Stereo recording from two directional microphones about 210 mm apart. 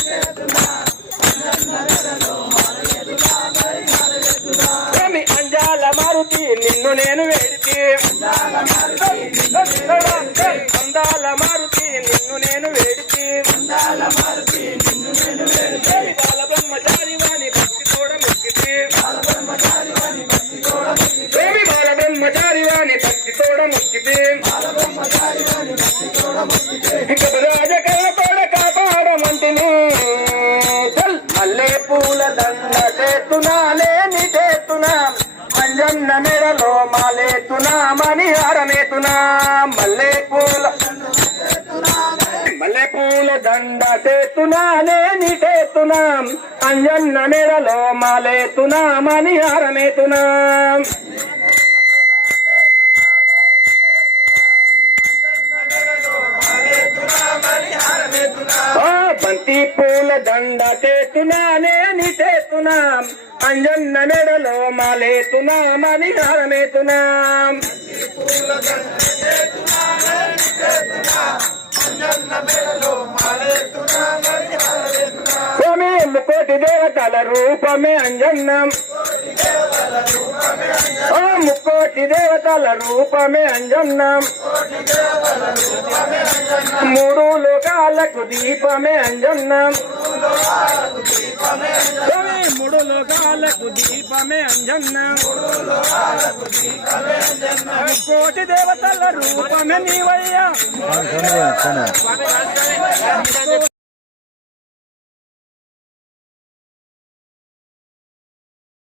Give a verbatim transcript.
అంజాల మారుతి నిన్ను నేను వేడితే అందాల మారుతి నిన్ను నేను వేడితే బాల బ్రహ్మచారి వాణి భక్తి తోడ మొక్కితే దేవి బాల బ్రహ్మచారి వాణి భక్తి తోడ మొక్కితే రాజకర తోడ కాపాడమంటిని మల్లె పూల దండ చేతునాలే ని చేతునా అంజన్న మెడలో మాలేతునా మణిహారమేతునా మల్లె పూల మల్లె పూల దండ చేతునా నేని చేతునా అంజన్న మెడలో మాలేతునా మణిహారమేతునా బంతి పూల దండ చేతునా నేని చేతునా అంజన్న మెడలో మాలేతునా మణిహారమేతునా స్వామి ముకోటి దేవతల రూపమే అంజన్నం ఓ ముకోటి దేవతల రూపమే అంజన్నం మూడు లోకాలకు దీపమే అంజన్నం మూడు లోకాలకు దీపమే అంజన్నం కోటి దేవతల రూపమే నీవయ్యా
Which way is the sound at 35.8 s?
15° right (ahead or behind).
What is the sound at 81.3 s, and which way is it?
Music, 15° right (ahead or behind).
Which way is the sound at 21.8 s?
55° right (ahead or behind).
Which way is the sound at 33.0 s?
20° right (ahead or behind).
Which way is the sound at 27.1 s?
40° right (ahead or behind).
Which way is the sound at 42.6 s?
40° right (ahead or behind).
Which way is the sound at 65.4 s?
50° right (ahead or behind).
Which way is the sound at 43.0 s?
30° right (ahead or behind).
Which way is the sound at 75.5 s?
5° right (ahead or behind).